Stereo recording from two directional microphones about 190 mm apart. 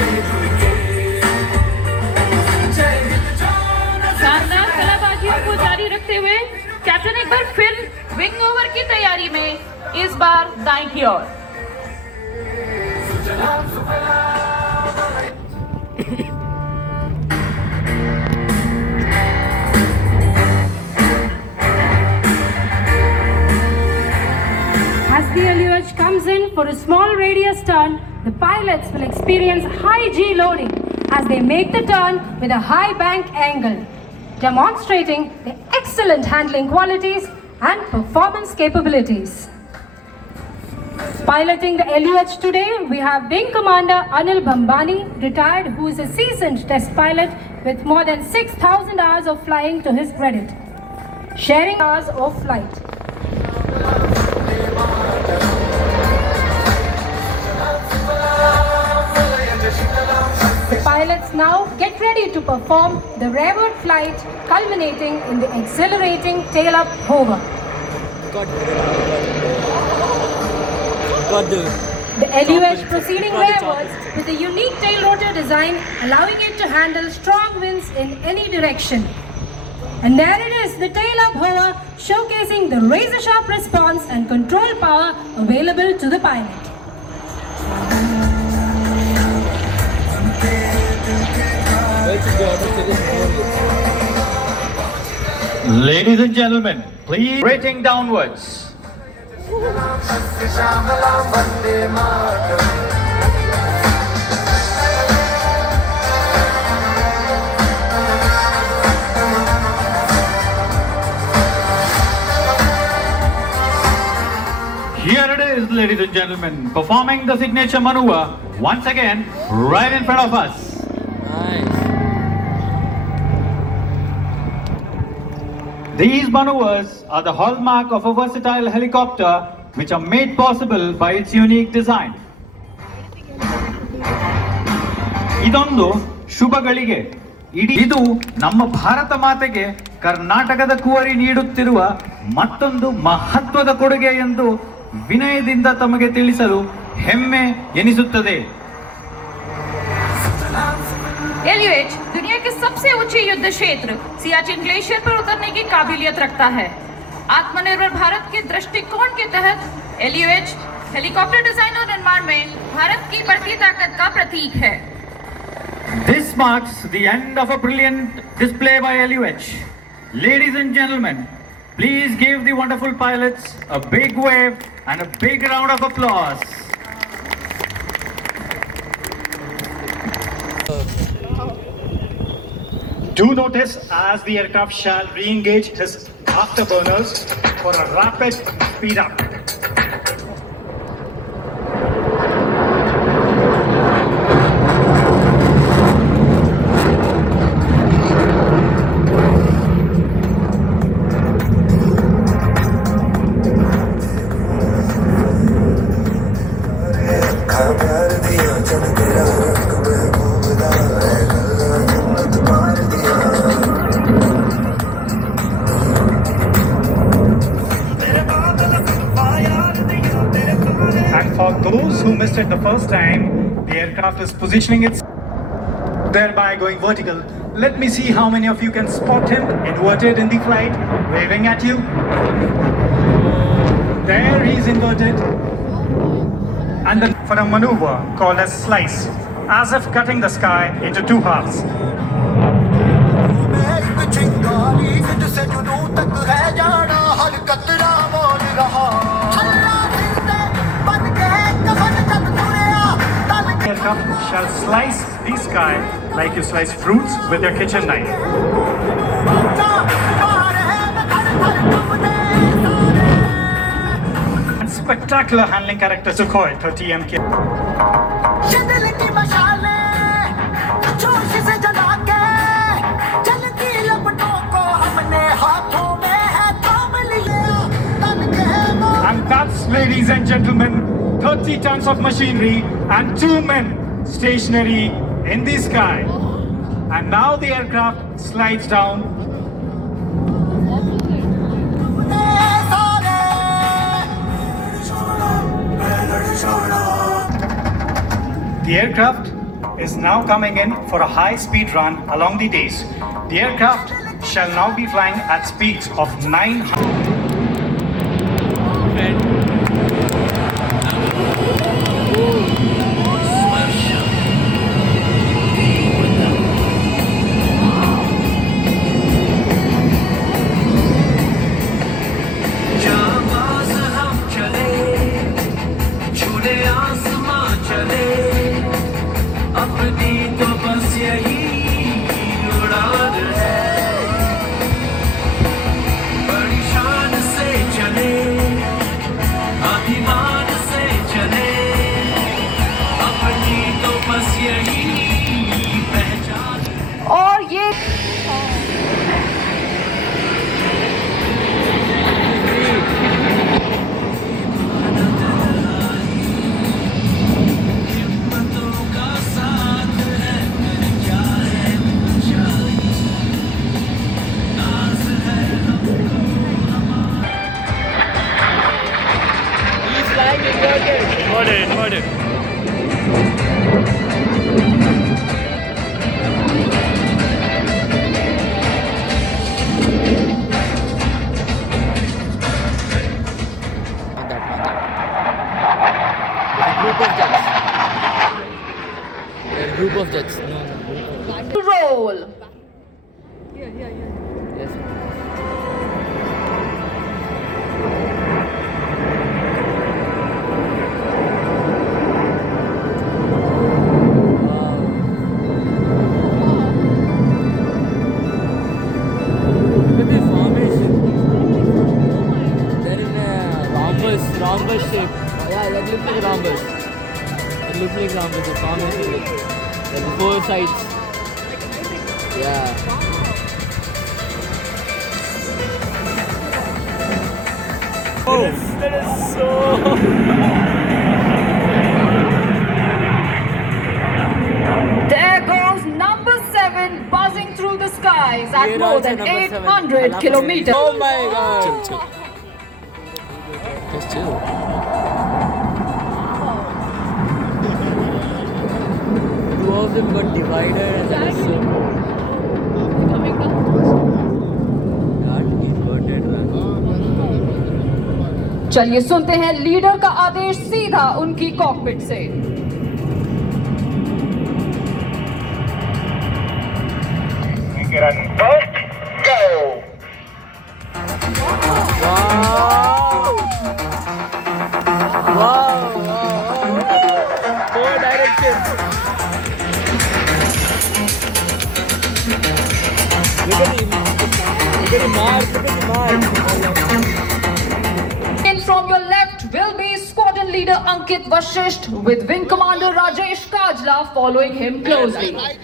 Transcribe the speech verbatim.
शानदार कलाबाजियों को जारी रखते हुए कैप्टन एक बार फिर विंग ओवर की तैयारी में, इस बार दाएं की ओर। As the L U H comes in for a small radius turn, the pilots will experience high G loading as they make the turn with a high bank angle, demonstrating the excellent handling qualities and performance capabilities. Piloting the L U H today, we have Wing Commander Anil Bhambani, retired, who is a seasoned test pilot with more than six thousand hours of flying to his credit, sharing hours of flight. The pilots now get ready to perform the rearward flight, culminating in the accelerating tail-up hover. The L U H proceeding rearwards with a unique tail rotor design, allowing it to handle strong winds in any direction. And there it is, the tail-up hover, showcasing the razor-sharp response and control power available to the pilot. Ladies and gentlemen, please rating downwards. Here it is, ladies and gentlemen, performing the signature maneuver once again right in front of us. Nice. These maneuvers are the hallmark of a versatile helicopter, which are made possible by its unique design. ಇದೊಂದು ಶುಭ ಗಳಿಗೆ. ಇದು ನಮ್ಮ ಭಾರತ ಮಾತೆಗೆ ಕರ್ನಾಟಕದ ಕುವರಿ ನೀಡುತ್ತಿರುವ ಮತ್ತೊಂದು ಮಹತ್ವದ ಕೊಡುಗೆ ಎಂದು ವಿನಯದಿಂದ ತಮಗೆ ತಿಳಿಸಲು ಹೆಮ್ಮೆ ಎನಿಸುತ್ತದೆ. L U H दुनिया के सबसे ऊंचे युद्ध क्षेत्र सियाचिन ग्लेशियर पर उतरने की काबिलियत रखता है। आत्मनिर्भर भारत के दृष्टिकोण के तहत L U H helicopter design और निर्माण में भारत की बढ़ती ताकत का प्रतीक है। This marks the end of a brilliant display by L U H. Ladies and gentlemen, please give the wonderful pilots a big wave and a big round of applause. Do notice as the aircraft shall re-engage his afterburners for a rapid speed up. For those who missed it the first time, the aircraft is positioning its thereby going vertical. Let me see how many of you can spot him inverted in the flight, waving at you. There he's inverted. And then for a maneuver called as slice, as if cutting the sky into two halves. Aircraft shall slice These guys like to slice fruits with their kitchen knife. And spectacular handling character Sukhoi thirty M K. And that's, ladies and gentlemen, thirty tons of machinery and two men stationary in the sky. And now the aircraft slides down. The aircraft is now coming in for a high-speed run along the days. The aircraft shall now be flying at speeds of nine hundred. Inverted, inverted. Group of jets. No, no. Roll. Yeah, yeah, yeah. Yes. Rhombus shape. Yeah, that looks like rhombus. It looks like rhombus. The formation, like, like the four sides. Yeah. Oh, that is, that is so. There goes number seven buzzing through the skies at yeah, more than eight hundred kilometers. Oh my God. Chill, chill. Just chill. Two of them got divided and that is so cool. Coming down. That inverted run. चलिए सुनते हैं leader का आदेश सीधा उनकी cockpit से. First, go. Wow. Wow, wow, wow. Four directions. Look at him. Look at him march. Look at him march. In from your left will be Squadron Leader Ankit Vashisht with Wing Commander Rajesh Kajla following him closely.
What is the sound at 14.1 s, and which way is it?
Music, 40° right (ahead or behind).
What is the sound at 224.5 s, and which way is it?
Speech, 65° right (ahead or behind).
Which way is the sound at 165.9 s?
5° left (ahead or behind).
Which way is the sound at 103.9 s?
Centre (ahead or behind).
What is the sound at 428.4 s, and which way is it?
Vehicle, 10° right (ahead or behind).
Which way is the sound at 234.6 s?
50° right (ahead or behind).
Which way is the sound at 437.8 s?
30° right (ahead or behind).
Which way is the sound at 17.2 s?
40° right (ahead or behind).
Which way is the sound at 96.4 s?
25° right (ahead or behind).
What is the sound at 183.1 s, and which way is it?
A man's voice, 45° right (ahead or behind).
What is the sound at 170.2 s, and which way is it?
A man's voice, 10° left (ahead or behind).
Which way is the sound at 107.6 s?
20° right (ahead or behind).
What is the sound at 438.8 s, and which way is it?
Speech, 20° right (ahead or behind).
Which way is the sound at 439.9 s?
45° right (ahead or behind).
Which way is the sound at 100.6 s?
20° right (ahead or behind).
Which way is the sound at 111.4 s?
20° right (ahead or behind).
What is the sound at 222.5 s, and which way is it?
A man's voice, 55° right (ahead or behind).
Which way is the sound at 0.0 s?
35° right (ahead or behind).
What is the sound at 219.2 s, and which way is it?
Music, 35° right (ahead or behind).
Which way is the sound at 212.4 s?
20° right (ahead or behind).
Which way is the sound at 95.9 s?
30° right (ahead or behind).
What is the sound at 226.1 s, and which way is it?
A man's voice, 55° right (ahead or behind).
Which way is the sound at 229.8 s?
50° right (ahead or behind).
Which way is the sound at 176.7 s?
25° right (ahead or behind).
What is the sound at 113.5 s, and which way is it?
Music, 20° right (ahead or behind).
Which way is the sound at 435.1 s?
35° right (ahead or behind).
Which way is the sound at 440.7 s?
20° right (ahead or behind).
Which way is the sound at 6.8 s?
45° right (ahead or behind).